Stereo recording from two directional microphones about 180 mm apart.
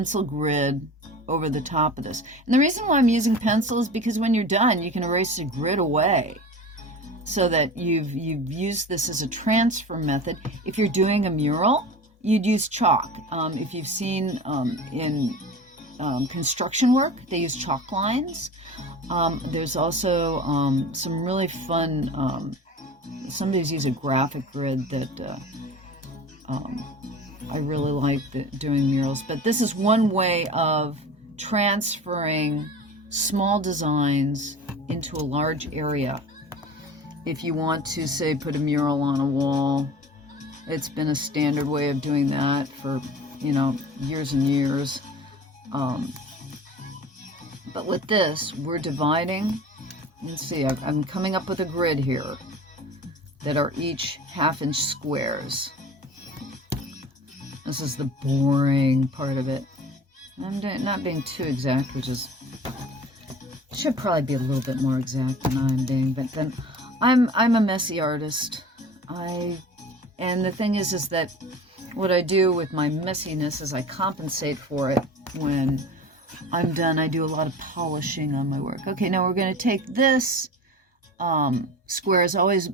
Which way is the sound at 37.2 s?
25° right (ahead or behind).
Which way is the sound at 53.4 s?
30° right (ahead or behind).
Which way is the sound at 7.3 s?
40° right (ahead or behind).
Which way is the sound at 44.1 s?
25° right (ahead or behind).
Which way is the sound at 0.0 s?
45° right (ahead or behind).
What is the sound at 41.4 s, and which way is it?
Speech, 25° right (ahead or behind).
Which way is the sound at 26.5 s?
40° right (ahead or behind).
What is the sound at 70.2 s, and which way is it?
Speech, 35° right (ahead or behind).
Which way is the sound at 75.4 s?
40° right (ahead or behind).